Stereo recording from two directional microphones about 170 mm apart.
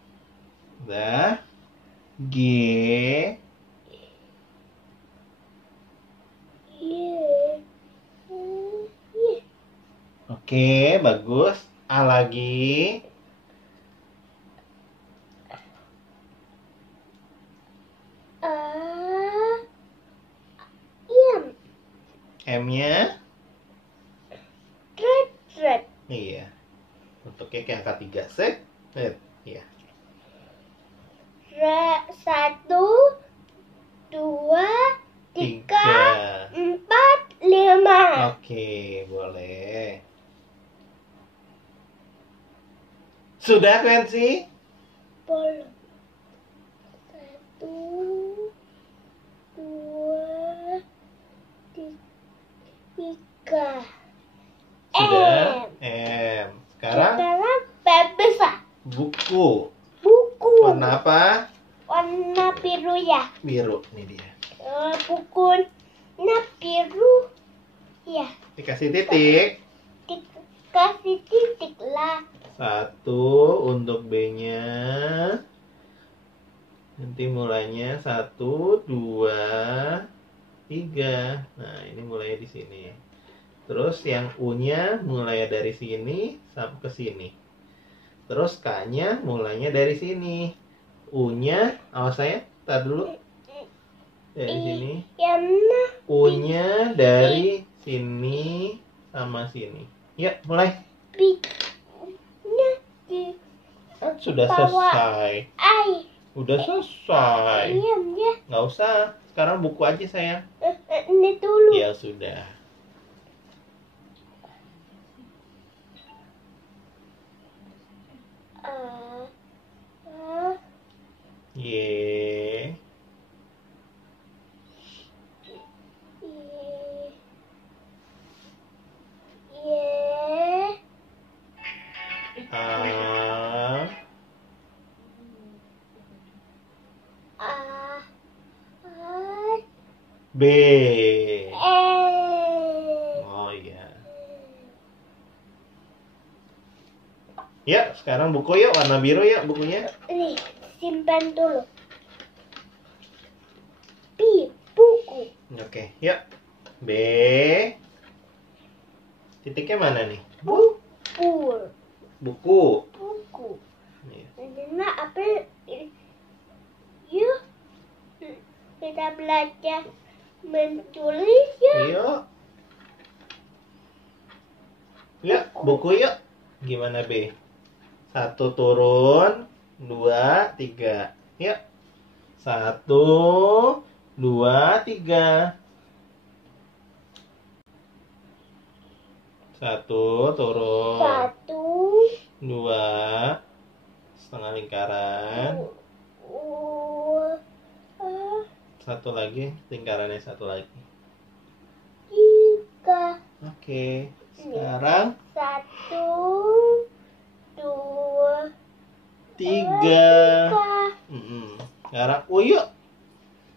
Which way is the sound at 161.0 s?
5° left (ahead or behind).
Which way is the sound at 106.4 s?
40° left (ahead or behind).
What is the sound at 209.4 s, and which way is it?
Child singing, 45° left (ahead or behind).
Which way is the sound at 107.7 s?
10° right (ahead or behind).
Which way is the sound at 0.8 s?
50° left (ahead or behind).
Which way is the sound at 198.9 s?
45° left (ahead or behind).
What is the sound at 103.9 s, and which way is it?
Speech, 40° left (ahead or behind).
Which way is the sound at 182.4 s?
35° left (ahead or behind).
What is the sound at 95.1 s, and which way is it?
A child's voice, centre (ahead or behind).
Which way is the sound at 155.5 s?
55° left (ahead or behind).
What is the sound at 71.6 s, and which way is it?
Child singing, centre (ahead or behind).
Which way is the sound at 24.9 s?
5° right (ahead or behind).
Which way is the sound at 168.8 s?
5° right (ahead or behind).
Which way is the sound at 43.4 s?
50° left (ahead or behind).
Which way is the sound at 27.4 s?
55° left (ahead or behind).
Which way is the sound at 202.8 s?
5° right (ahead or behind).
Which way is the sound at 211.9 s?
45° left (ahead or behind).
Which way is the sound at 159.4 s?
55° left (ahead or behind).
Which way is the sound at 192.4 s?
45° left (ahead or behind).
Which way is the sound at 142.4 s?
10° right (ahead or behind).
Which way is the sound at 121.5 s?
45° left (ahead or behind).